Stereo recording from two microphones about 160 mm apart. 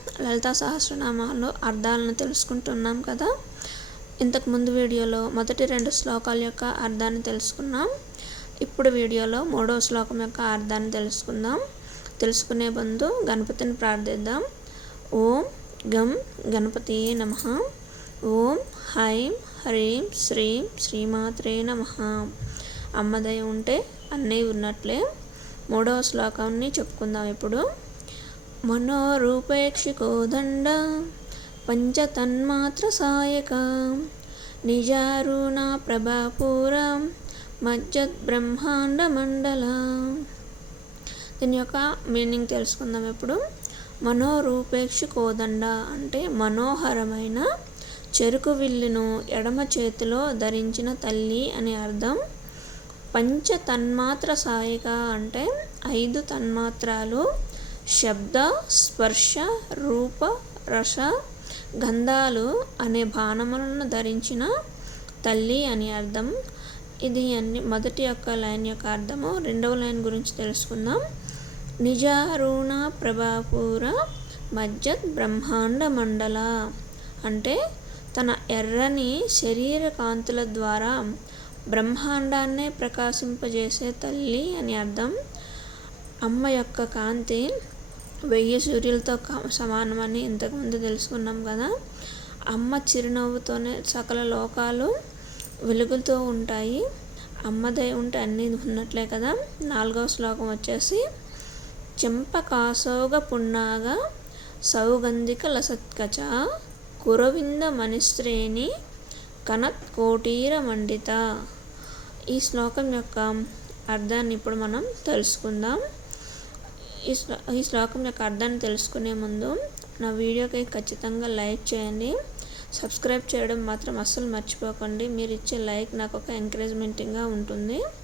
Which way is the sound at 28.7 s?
30° right (ahead or behind).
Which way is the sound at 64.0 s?
25° right (ahead or behind).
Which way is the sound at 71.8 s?
30° right (ahead or behind).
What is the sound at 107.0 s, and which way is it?
A woman's voice, 30° right (ahead or behind).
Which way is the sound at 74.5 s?
30° right (ahead or behind).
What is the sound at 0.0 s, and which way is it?
A woman's voice, 25° right (ahead or behind).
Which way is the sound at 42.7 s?
30° right (ahead or behind).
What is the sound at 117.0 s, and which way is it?
A woman's voice, 30° right (ahead or behind).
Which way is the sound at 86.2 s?
30° right (ahead or behind).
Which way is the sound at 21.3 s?
30° right (ahead or behind).